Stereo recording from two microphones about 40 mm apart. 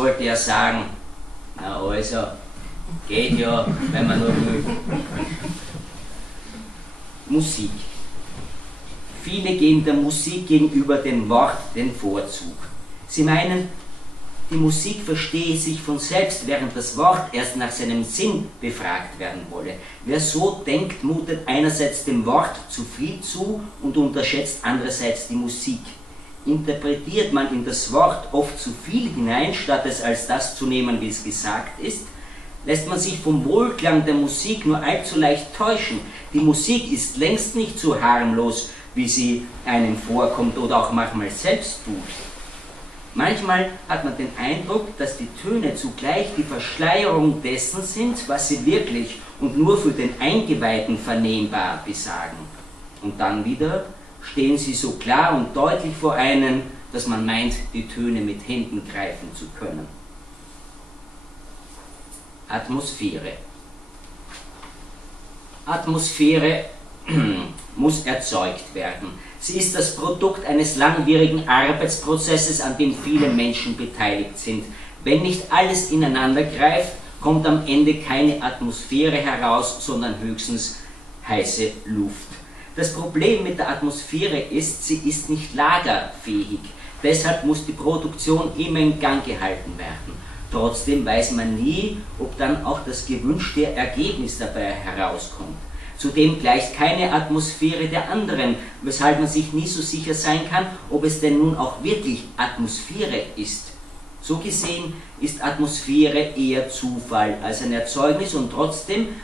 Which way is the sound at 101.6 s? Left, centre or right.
Centre.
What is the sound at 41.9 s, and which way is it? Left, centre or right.
A man's voice, centre.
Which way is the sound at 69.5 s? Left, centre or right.
Centre.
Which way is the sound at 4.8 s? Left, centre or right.
Centre.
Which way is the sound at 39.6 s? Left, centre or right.
Centre.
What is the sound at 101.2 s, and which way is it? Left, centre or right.
A man's voice, centre.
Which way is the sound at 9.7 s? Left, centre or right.
Centre.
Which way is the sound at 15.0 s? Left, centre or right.
Centre.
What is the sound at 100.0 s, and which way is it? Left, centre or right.
Speech, centre.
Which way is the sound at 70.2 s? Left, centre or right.
Centre.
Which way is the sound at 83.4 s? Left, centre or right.
Centre.